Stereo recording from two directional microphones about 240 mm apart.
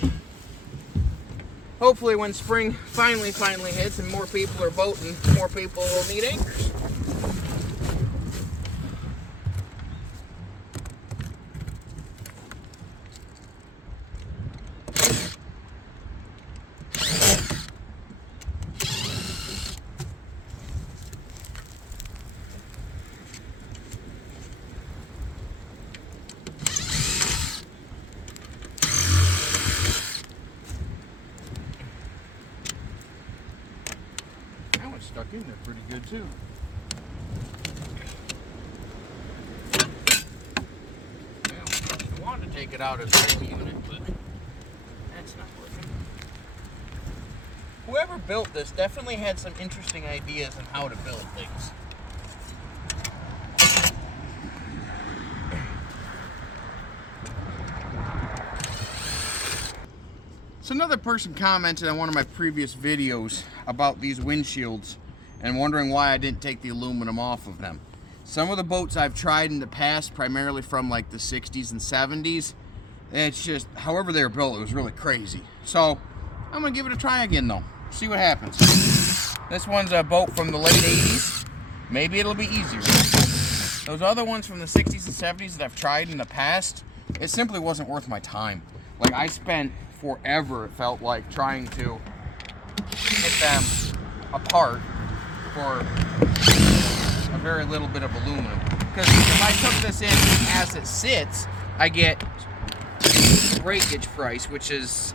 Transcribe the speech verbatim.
hopefully when spring finally, finally hits and more people are boating, more people will need anchors. Stuck in there pretty good too. Well, I wanted to take it out as a whole unit, but that's not working. Whoever built this definitely had some interesting ideas on how to build things. So another person commented on one of my previous videos about these windshields and wondering why I didn't take the aluminum off of them. Some of the boats I've tried in the past, primarily from like the sixties and seventies, it's just, however they were built, it was really crazy. So I'm gonna give it a try again though, see what happens. This one's a boat from the late eighties. Maybe it'll be easier. Those other ones from the sixties and seventies that I've tried in the past, it simply wasn't worth my time. Like, I spent forever, it felt like, trying to get them apart for a very little bit of aluminum. Because if I took this in as it sits, I get breakage price, which is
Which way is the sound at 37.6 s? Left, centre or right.
Centre.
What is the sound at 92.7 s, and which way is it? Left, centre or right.
Wood, centre.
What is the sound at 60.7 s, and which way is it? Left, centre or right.
Speech, centre.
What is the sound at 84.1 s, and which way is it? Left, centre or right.
Speech, centre.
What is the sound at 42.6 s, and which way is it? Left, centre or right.
Speech, centre.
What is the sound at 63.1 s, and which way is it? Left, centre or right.
Speech, centre.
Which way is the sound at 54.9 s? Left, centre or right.
Left.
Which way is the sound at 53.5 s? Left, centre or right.
Centre.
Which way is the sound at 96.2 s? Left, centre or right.
Centre.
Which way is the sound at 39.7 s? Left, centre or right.
Centre.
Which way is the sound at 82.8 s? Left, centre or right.
Centre.